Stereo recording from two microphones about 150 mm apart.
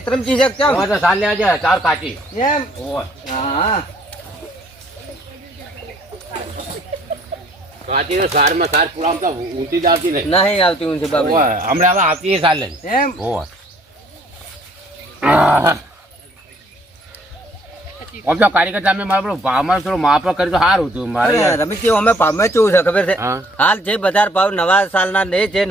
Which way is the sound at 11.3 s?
70° right (ahead or behind).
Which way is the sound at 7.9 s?
45° right (ahead or behind).